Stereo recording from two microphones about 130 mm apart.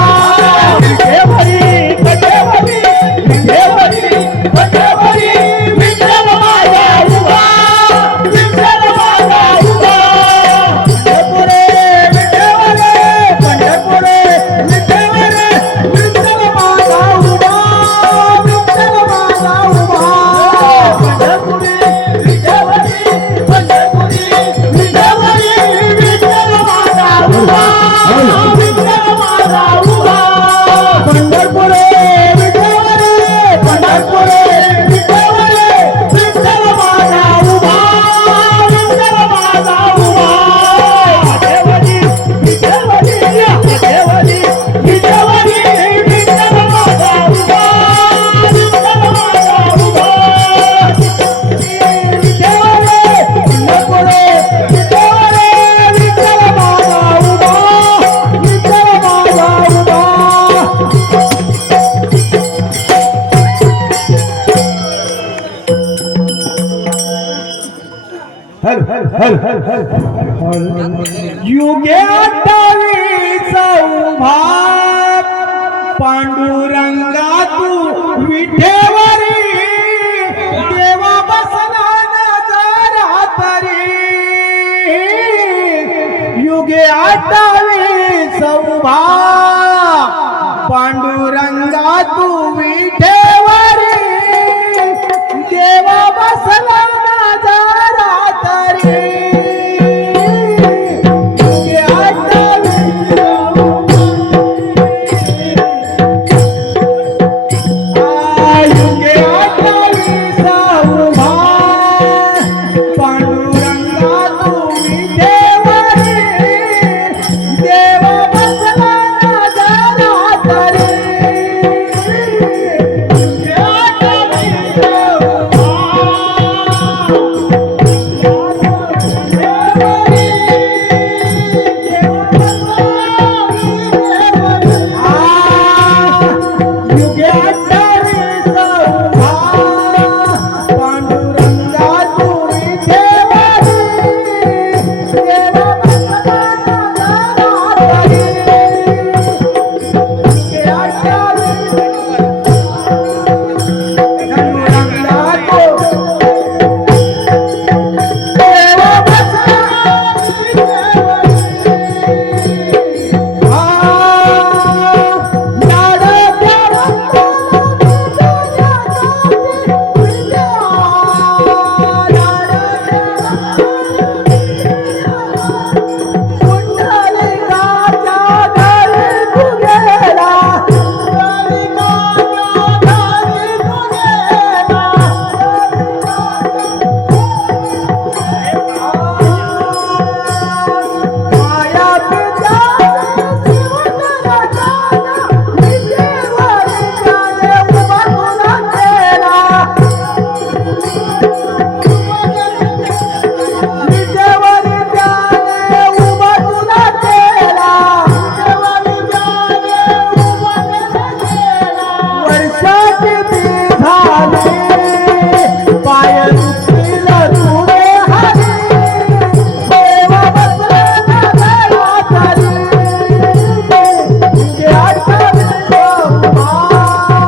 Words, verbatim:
युगे अठ्ठावीस उभा पांडुरंगा तू विठेवरी देवा बसला नजरा तरी युगे अठ्ठावीस उभा पांडुरंगा तू विठेवरी देवा बसला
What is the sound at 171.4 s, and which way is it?
Music, 40° left (ahead or behind).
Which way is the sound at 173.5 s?
50° left (ahead or behind).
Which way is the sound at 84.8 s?
60° left (ahead or behind).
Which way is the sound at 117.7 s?
50° left (ahead or behind).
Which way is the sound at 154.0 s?
40° left (ahead or behind).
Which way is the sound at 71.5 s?
55° left (ahead or behind).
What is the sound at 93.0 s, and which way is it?
Music, 35° left (ahead or behind).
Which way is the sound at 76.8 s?
70° left (ahead or behind).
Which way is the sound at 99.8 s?
50° left (ahead or behind).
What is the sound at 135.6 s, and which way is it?
Music, 55° left (ahead or behind).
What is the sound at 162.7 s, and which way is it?
Music, 45° left (ahead or behind).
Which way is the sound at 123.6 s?
55° left (ahead or behind).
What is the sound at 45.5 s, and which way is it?
Music, 60° left (ahead or behind).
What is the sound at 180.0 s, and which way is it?
Music, 25° left (ahead or behind).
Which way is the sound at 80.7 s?
50° left (ahead or behind).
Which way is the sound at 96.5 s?
35° left (ahead or behind).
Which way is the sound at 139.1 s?
45° left (ahead or behind).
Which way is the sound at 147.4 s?
40° left (ahead or behind).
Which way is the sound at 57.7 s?
55° left (ahead or behind).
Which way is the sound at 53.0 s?
50° left (ahead or behind).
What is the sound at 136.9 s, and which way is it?
Music, 55° left (ahead or behind).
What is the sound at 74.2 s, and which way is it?
Music, 55° left (ahead or behind).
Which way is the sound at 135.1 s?
40° left (ahead or behind).